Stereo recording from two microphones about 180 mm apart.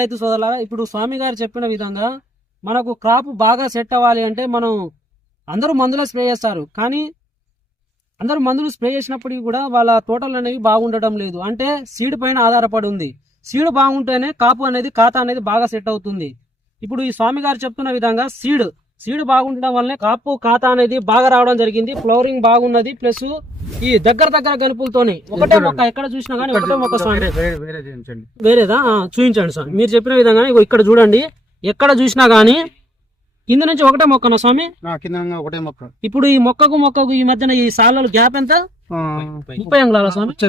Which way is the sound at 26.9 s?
15° right (ahead or behind).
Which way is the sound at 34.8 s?
10° left (ahead or behind).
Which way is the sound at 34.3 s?
40° right (ahead or behind).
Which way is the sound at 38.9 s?
5° left (ahead or behind).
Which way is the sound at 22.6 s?
50° right (ahead or behind).